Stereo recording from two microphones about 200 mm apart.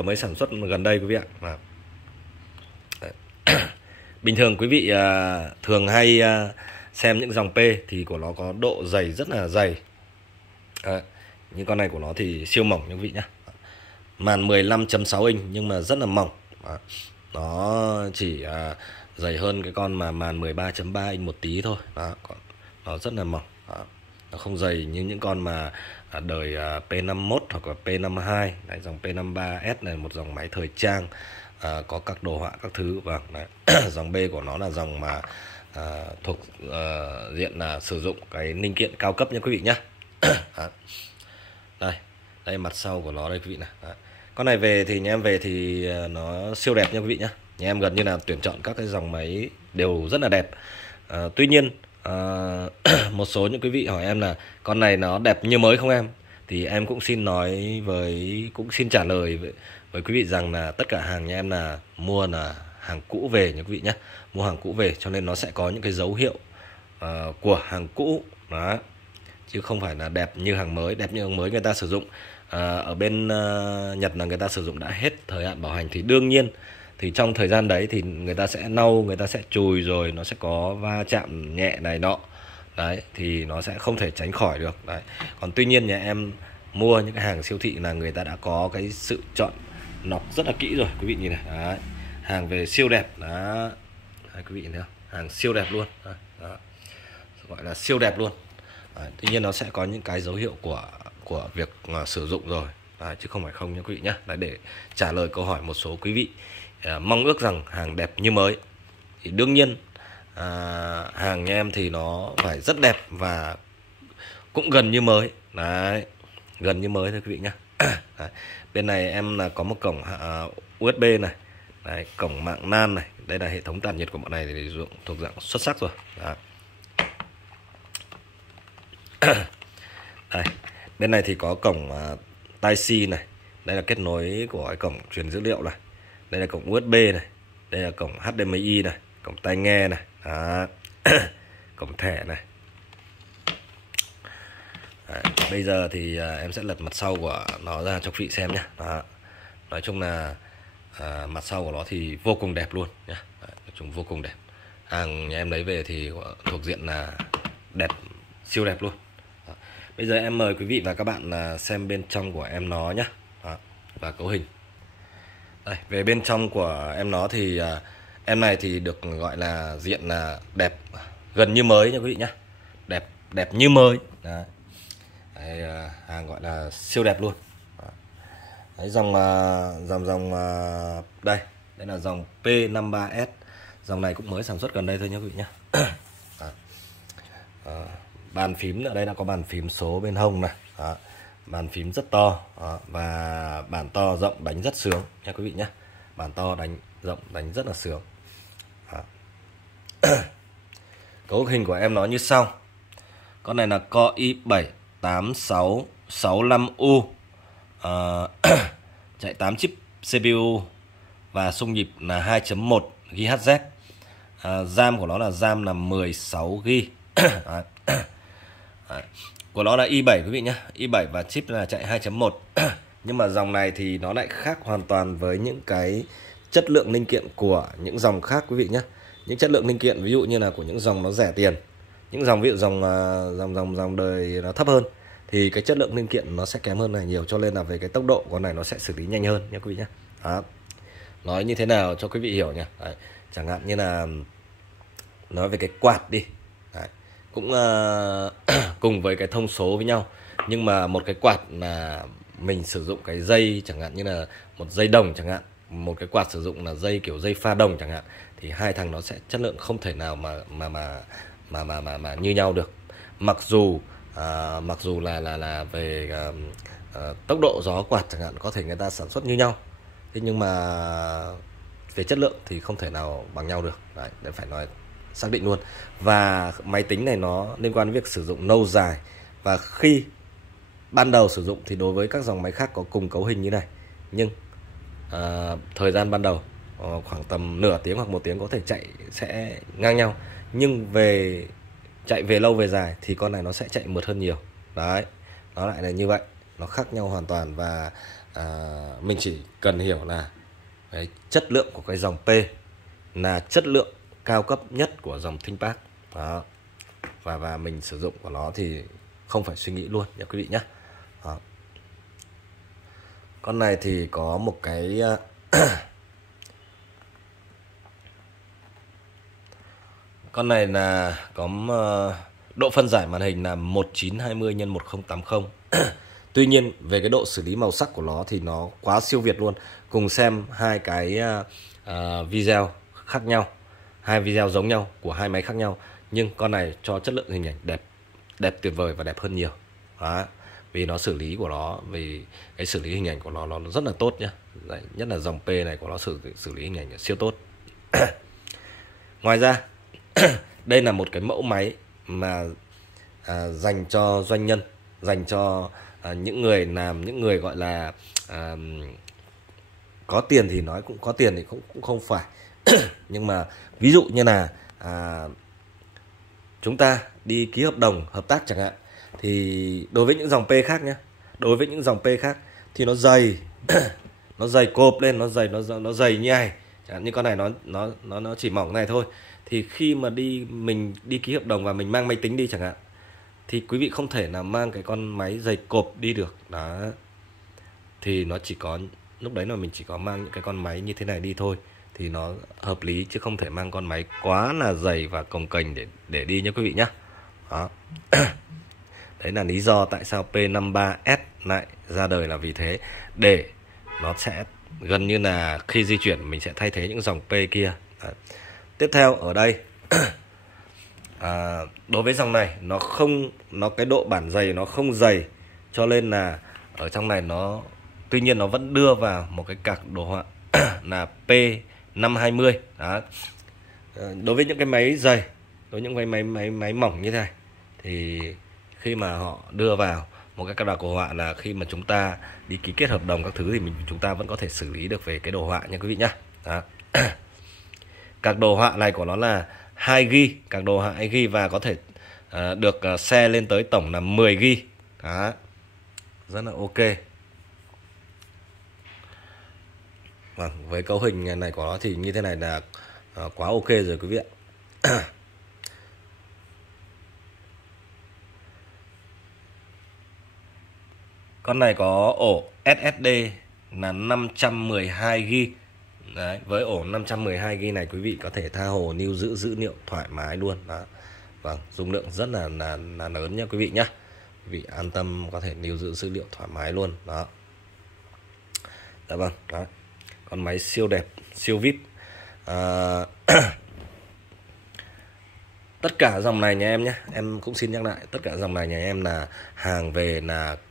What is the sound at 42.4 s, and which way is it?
Speech, 20° right (ahead or behind).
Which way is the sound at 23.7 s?
20° right (ahead or behind).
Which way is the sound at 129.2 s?
5° right (ahead or behind).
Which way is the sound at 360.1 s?
15° right (ahead or behind).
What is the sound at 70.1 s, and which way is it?
A man's voice, 15° right (ahead or behind).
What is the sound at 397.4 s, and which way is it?
Speech, 10° right (ahead or behind).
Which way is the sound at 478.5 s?
15° right (ahead or behind).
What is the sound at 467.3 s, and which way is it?
Speech, 10° right (ahead or behind).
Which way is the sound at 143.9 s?
10° right (ahead or behind).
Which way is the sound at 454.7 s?
15° right (ahead or behind).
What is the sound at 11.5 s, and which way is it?
Speech, 5° right (ahead or behind).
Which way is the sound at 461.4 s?
10° right (ahead or behind).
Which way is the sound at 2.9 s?
5° right (ahead or behind).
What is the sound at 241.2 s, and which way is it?
Speech, centre (ahead or behind).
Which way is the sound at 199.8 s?
15° right (ahead or behind).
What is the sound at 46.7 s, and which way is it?
Speech, 15° right (ahead or behind).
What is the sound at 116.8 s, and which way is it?
Speech, 15° right (ahead or behind).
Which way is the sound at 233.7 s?
10° right (ahead or behind).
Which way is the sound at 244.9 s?
15° right (ahead or behind).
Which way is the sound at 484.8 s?
10° right (ahead or behind).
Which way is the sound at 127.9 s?
10° right (ahead or behind).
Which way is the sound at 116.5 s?
15° right (ahead or behind).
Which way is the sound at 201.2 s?
15° right (ahead or behind).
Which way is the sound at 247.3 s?
15° right (ahead or behind).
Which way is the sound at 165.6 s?
10° right (ahead or behind).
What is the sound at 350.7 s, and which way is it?
A man's voice, 5° right (ahead or behind).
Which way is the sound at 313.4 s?
15° right (ahead or behind).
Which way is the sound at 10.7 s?
5° right (ahead or behind).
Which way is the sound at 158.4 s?
10° right (ahead or behind).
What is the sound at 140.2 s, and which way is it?
Throat clearing, 10° right (ahead or behind).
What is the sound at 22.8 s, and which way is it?
A man's voice, 5° right (ahead or behind).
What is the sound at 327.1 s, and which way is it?
Speech, 20° right (ahead or behind).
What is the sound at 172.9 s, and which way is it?
A man's voice, centre (ahead or behind).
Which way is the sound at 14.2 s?
25° right (ahead or behind).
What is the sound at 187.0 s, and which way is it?
Speech, 15° right (ahead or behind).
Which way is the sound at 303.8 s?
15° right (ahead or behind).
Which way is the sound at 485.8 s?
5° right (ahead or behind).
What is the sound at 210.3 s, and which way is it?
A man's voice, centre (ahead or behind).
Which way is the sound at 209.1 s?
Centre (ahead or behind).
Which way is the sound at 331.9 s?
5° left (ahead or behind).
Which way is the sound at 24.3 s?
25° right (ahead or behind).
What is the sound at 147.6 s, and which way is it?
Speech, 5° right (ahead or behind).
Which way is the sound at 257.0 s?
5° right (ahead or behind).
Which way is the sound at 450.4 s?
15° right (ahead or behind).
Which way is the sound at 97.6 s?
15° right (ahead or behind).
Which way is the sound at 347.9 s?
10° right (ahead or behind).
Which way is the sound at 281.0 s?
15° right (ahead or behind).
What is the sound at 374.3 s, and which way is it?
Speech, 15° right (ahead or behind).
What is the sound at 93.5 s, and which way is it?
Speech, 10° right (ahead or behind).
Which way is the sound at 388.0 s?
5° right (ahead or behind).